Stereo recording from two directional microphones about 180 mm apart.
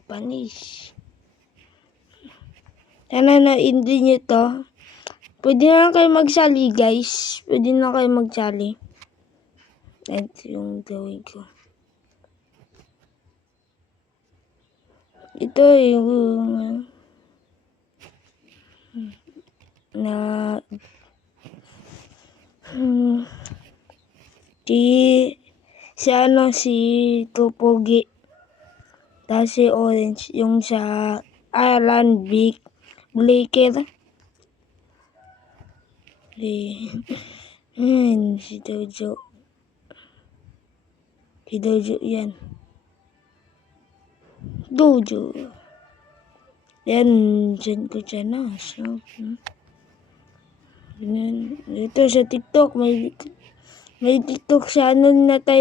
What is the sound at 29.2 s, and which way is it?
Speech, 35° left (ahead or behind).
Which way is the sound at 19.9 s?
30° left (ahead or behind).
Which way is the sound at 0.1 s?
30° left (ahead or behind).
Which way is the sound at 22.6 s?
20° left (ahead or behind).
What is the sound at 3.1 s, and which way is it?
Speech, 35° left (ahead or behind).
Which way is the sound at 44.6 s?
30° left (ahead or behind).